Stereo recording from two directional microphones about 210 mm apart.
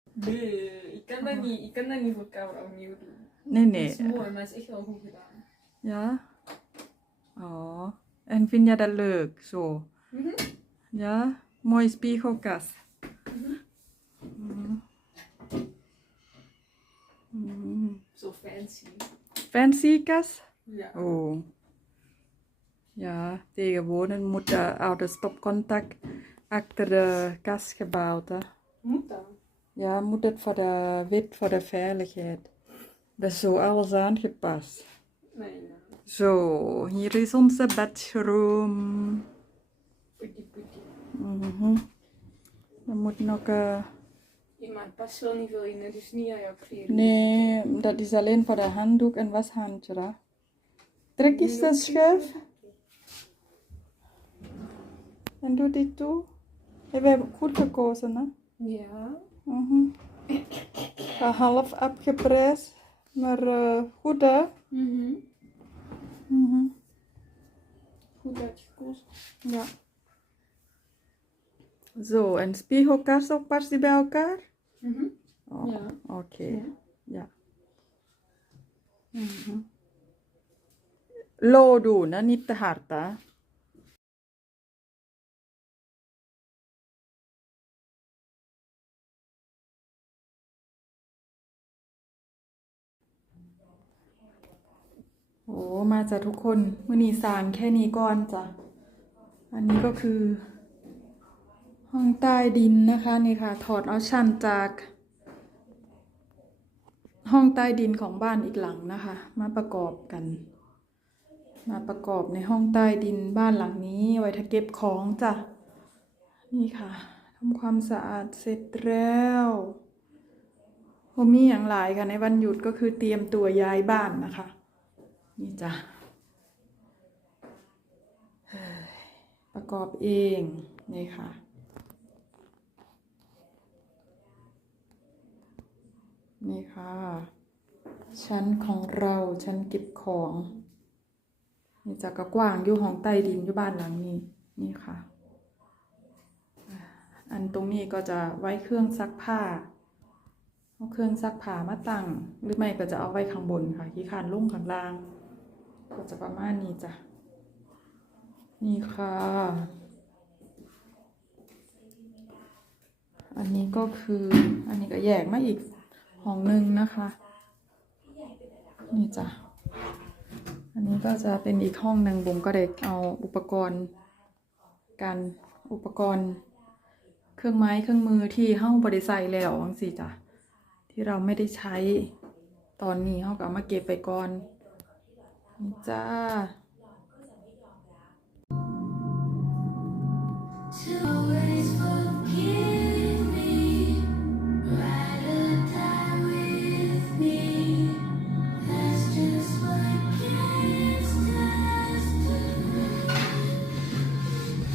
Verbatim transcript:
Nee, ik kan dat niet, ik kan dat niet voor camera opnieuw doen. Nee, nee. Het is mooi, maar het is echt wel goed gedaan. Ja? Oh. En vind jij dat leuk, zo? Mm-hmm. Ja? Mooie spiegelkast. Mm-hmm. Mm. Mm. Zo fancy. Fancy kast? Ja. Oh. Ja, tegenwoordig moet de oude stopcontact achter de kast gebouwd. Hè. Moet dat? Ja, moet het voor de wit, voor de veiligheid. Dat is zo alles aangepast. Nee, nee. Zo, hier is onze bedroom. Putty, putty. Mm-hmm. Er moet nog... Uh... Ja, maar het past wel niet veel in, het is niet aan jouw kleren. Nee, dat is alleen voor de handdoek en washandje. Hè. Trek eens de schuif. En doe dit toe. Ja, we hebben goed gekozen, hè? Ja. Mm-hmm. Half afgeprijsd, maar uh, goed, hè? Mm-hmm. Mm-hmm. Goed uitgekozen. Ja. Zo, en spiegelkast ook, past die bij elkaar? Mm-hmm. Oh, ja. Oké. Okay. Ja. Ja. Mm-hmm. Low doen, hè? Niet te hard, hè?โอ้มาจ้ะทุกคนมื้อนี้สร้างแค่นี้ก่อนจ้ะอันนี้ก็คือห้องใต้ดินนะคะนี่ค่ะถอดเอาชั้นจากห้องใต้ดินของบ้านอีกหลังนะคะมาประกอบกันมาประกอบในห้องใต้ดินบ้านหลังนี้ไว้ถ้าเก็บของจ้ะนี่ค่ะทำความสะอาดเสร็จแล้วบ่มีหยังหลายค่ะในวันหยุดก็คือเตรียมตัวย้ายบ้านนะคะนี่จ้ะประกอบเองนี่ค่ะนี่ค่ะชั้นของเราชั้นเก็บของนี่จ้ะก็กว้างอยู่ห้องใต้ดินอยู่บ้านหลังนี้นี่ค่ะอันตรงนี้ก็จะไว้เครื่องซักผ้าเอาเครื่องซักผ้ามาตั้งหรือไม่ก็จะเอาไว้ข้างบนค่ะขี้คานลงข้างล่างก็จะประมาณนี้จ้ะนี่ค่ะอันนี้ก็คืออันนี้ก็แยกมาอีกห้องนึงนะคะนี่จ้ะอันนี้ก็จะเป็นอีกห้องหนึ่งบุ๋มก็ได้เอาอุปกรณ์การอุปกรณ์เครื่องไม้เครื่องมือที่เฮ้าบ่ได้ใส่แล้วจังซี่จ้ะที่เราไม่ได้ใช้ตอนนี้เฮ้าก็เอามาเก็บไปก่อนนี่จ้า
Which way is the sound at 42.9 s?
15° left (ahead or behind).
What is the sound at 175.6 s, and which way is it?
Speech, 10° left (ahead or behind).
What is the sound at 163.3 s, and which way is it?
Speech, 10° left (ahead or behind).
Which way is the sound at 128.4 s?
10° left (ahead or behind).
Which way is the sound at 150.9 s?
Centre (ahead or behind).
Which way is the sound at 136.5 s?
5° left (ahead or behind).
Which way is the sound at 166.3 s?
10° left (ahead or behind).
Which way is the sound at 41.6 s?
15° left (ahead or behind).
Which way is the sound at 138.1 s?
20° left (ahead or behind).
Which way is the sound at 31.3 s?
35° left (ahead or behind).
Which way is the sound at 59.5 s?
25° left (ahead or behind).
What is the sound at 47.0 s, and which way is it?
A woman's voice, 20° left (ahead or behind).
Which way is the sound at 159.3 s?
10° left (ahead or behind).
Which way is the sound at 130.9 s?
Centre (ahead or behind).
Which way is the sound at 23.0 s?
5° left (ahead or behind).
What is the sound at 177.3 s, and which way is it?
Speech, centre (ahead or behind).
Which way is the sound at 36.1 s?
5° left (ahead or behind).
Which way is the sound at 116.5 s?
Centre (ahead or behind).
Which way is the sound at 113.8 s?
Centre (ahead or behind).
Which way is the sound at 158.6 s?
5° left (ahead or behind).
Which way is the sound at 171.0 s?
15° left (ahead or behind).